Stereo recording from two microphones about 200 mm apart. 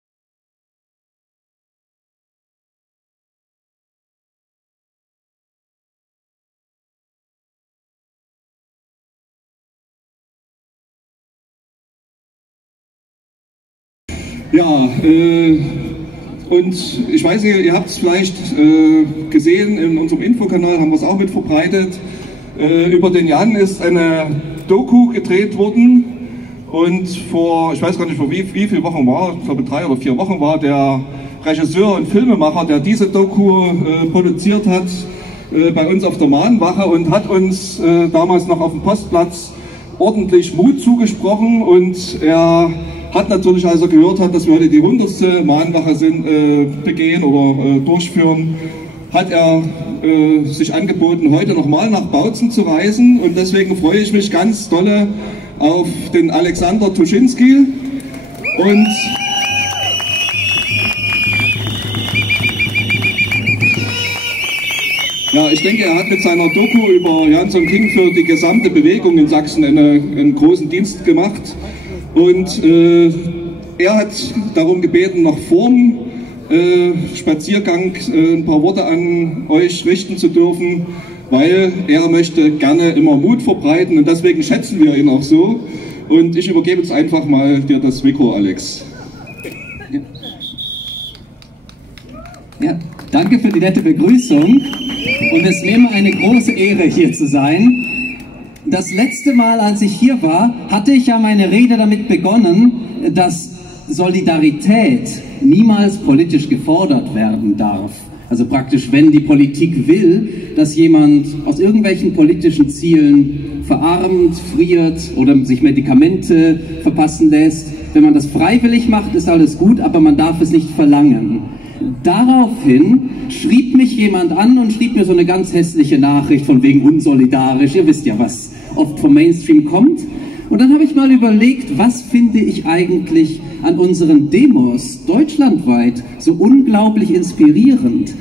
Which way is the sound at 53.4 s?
60° right (ahead or behind).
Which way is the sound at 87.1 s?
60° right (ahead or behind).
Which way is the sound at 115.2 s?
50° left (ahead or behind).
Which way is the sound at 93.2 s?
60° right (ahead or behind).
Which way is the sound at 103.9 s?
40° left (ahead or behind).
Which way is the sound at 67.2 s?
60° right (ahead or behind).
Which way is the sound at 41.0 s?
5° right (ahead or behind).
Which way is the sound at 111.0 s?
45° left (ahead or behind).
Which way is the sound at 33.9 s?
35° left (ahead or behind).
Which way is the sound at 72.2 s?
60° right (ahead or behind).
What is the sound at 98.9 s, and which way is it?
A man's voice, 45° left (ahead or behind).